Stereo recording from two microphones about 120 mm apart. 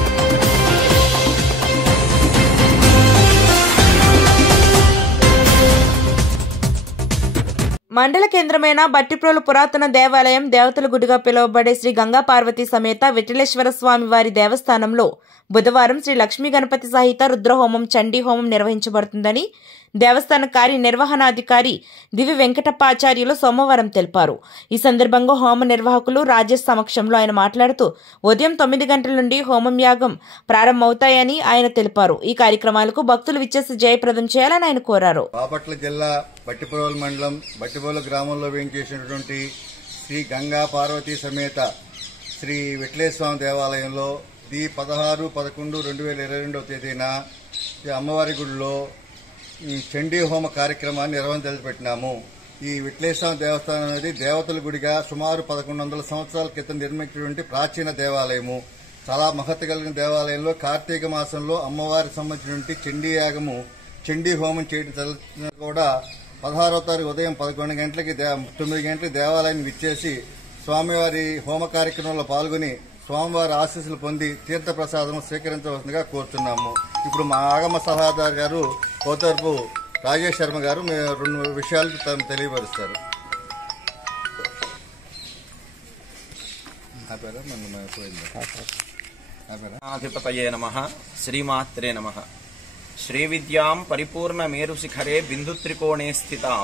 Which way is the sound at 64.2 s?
35° right (ahead or behind).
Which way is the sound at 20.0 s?
30° left (ahead or behind).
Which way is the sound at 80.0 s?
Centre (ahead or behind).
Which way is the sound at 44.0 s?
10° right (ahead or behind).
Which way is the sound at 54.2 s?
25° right (ahead or behind).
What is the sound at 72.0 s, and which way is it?
A man's voice, 25° right (ahead or behind).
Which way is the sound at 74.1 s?
5° right (ahead or behind).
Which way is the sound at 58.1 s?
25° right (ahead or behind).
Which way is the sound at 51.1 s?
10° right (ahead or behind).